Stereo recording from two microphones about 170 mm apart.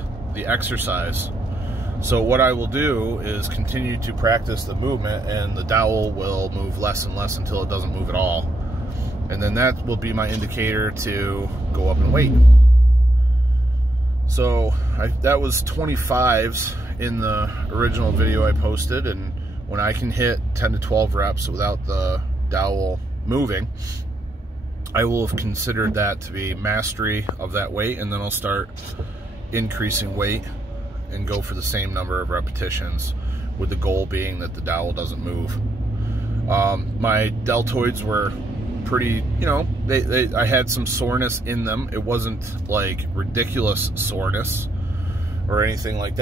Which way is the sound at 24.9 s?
15° right (ahead or behind).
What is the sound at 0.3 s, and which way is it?
Speech, 10° right (ahead or behind).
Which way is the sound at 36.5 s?
15° right (ahead or behind).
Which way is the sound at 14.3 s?
15° right (ahead or behind).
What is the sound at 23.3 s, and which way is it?
Speech, 20° right (ahead or behind).